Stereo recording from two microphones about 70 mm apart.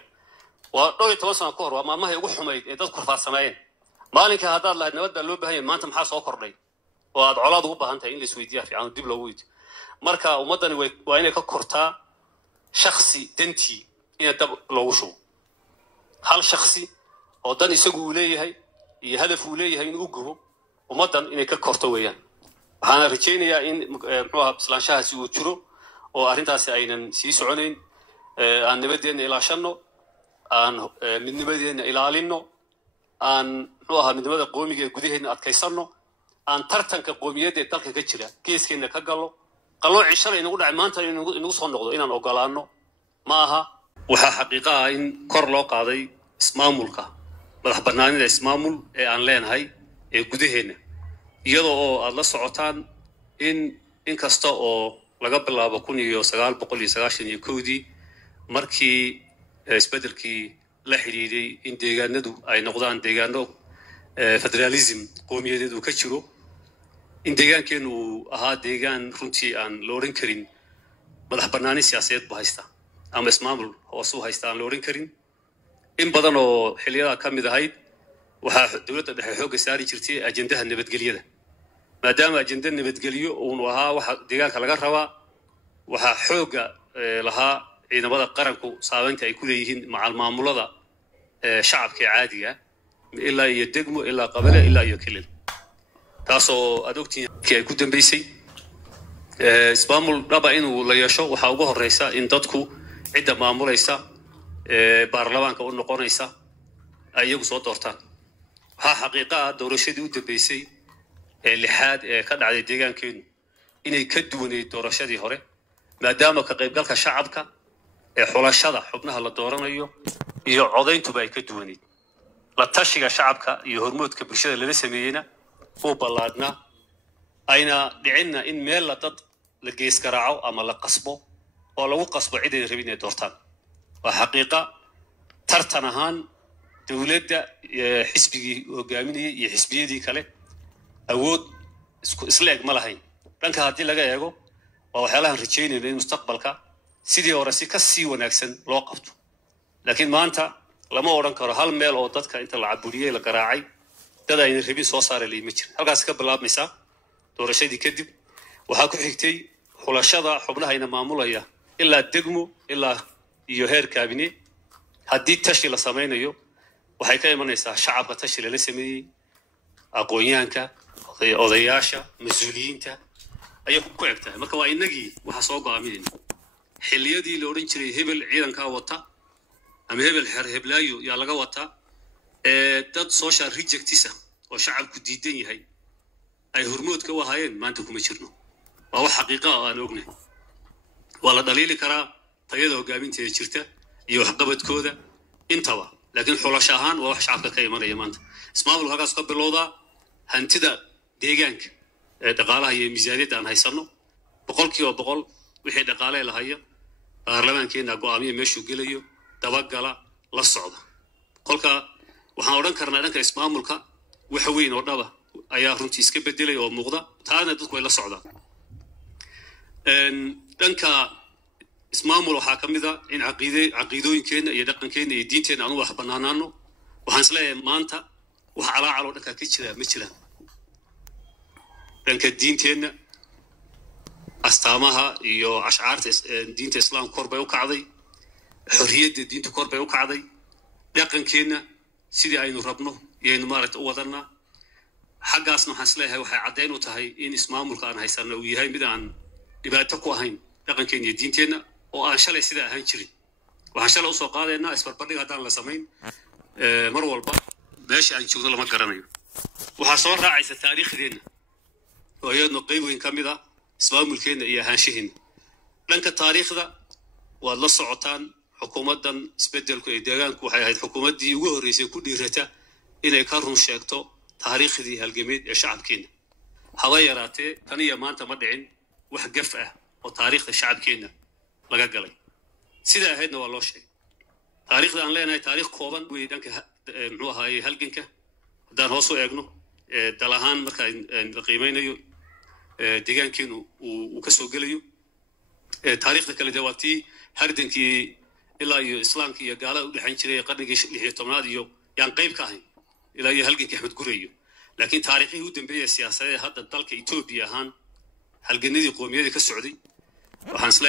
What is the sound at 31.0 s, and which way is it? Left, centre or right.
A man's voice, right.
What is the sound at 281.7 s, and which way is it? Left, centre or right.
A man's voice, left.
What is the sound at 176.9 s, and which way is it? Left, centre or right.
Speech, centre.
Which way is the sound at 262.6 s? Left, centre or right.
Centre.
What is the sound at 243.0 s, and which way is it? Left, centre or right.
A man's voice, centre.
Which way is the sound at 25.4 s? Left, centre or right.
Right.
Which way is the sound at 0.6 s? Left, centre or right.
Right.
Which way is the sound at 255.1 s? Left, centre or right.
Left.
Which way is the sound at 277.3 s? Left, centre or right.
Left.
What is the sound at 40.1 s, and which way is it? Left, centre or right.
A man's voice, right.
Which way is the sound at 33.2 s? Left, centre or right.
Right.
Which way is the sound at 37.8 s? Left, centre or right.
Centre.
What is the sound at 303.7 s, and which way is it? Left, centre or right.
A man's voice, centre.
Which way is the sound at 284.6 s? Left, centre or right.
Left.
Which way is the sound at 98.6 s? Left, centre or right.
Centre.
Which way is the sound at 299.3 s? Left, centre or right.
Centre.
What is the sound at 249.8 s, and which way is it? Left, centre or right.
Speech, centre.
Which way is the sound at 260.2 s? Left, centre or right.
Centre.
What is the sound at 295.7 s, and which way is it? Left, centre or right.
A man's voice, centre.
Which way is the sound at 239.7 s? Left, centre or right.
Left.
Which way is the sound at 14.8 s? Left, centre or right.
Centre.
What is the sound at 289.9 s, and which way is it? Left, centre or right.
A man's voice, left.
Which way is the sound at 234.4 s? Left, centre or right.
Centre.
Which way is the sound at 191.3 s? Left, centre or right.
Centre.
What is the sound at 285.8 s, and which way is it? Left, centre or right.
Speech, left.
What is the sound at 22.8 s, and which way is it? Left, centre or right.
Speech, right.